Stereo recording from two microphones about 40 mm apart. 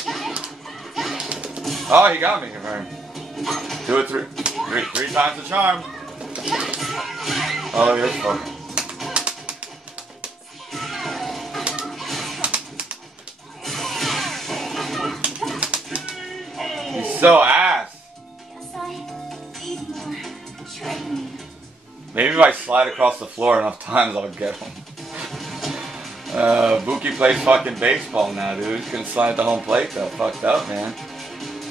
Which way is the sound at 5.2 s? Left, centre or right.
Right.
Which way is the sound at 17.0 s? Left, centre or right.
Right.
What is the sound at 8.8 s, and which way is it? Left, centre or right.
Music, right.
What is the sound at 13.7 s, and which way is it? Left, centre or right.
Music, centre.